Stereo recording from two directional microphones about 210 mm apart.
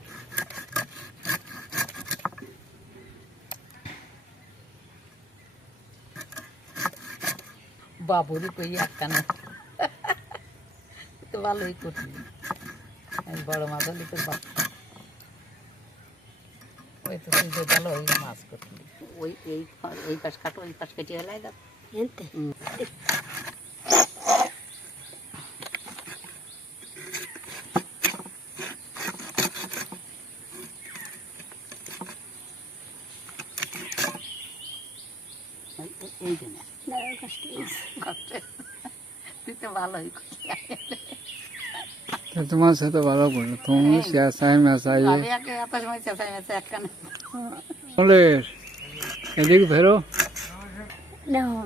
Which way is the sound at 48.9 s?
Centre (ahead or behind).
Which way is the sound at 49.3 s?
15° right (ahead or behind).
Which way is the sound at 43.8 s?
Centre (ahead or behind).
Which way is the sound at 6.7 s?
Centre (ahead or behind).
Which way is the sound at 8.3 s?
Centre (ahead or behind).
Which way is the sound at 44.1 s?
20° right (ahead or behind).